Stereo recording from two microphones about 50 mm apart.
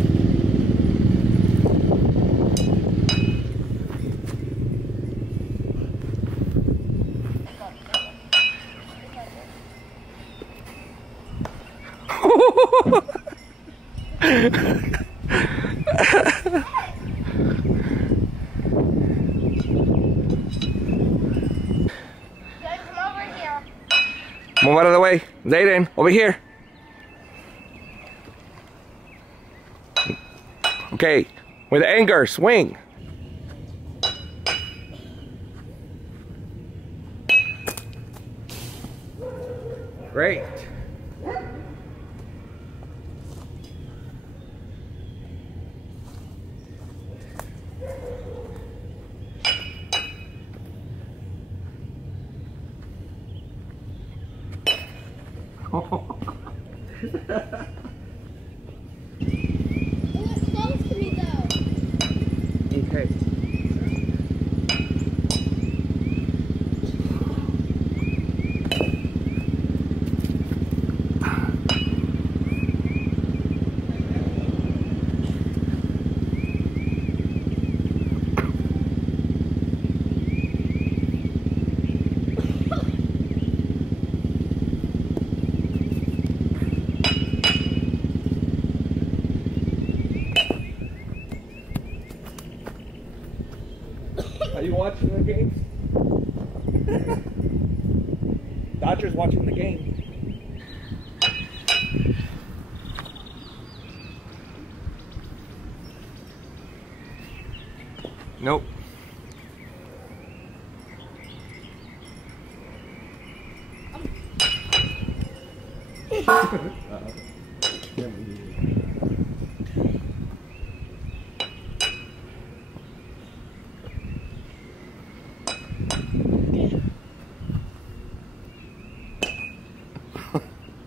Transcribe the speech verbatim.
Move out of the way. Zayden, over here. Okay, with anger, swing. Great. Okay. Are you watching the game? Dodger's watching the game. Nope.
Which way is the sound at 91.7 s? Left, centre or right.
Left.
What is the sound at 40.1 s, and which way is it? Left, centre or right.
A man's voice, centre.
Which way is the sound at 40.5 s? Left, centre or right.
Right.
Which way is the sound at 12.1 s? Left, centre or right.
Centre.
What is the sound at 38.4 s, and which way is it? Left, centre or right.
Music, centre.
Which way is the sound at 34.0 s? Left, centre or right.
Centre.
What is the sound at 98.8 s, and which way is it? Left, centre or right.
Speech, right.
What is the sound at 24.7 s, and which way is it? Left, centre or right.
Speech, centre.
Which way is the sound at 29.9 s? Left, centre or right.
Centre.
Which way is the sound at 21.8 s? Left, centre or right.
Centre.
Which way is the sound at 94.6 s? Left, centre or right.
Right.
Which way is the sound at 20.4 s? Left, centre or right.
Centre.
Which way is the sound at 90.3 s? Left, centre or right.
Centre.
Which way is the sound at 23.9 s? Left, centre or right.
Centre.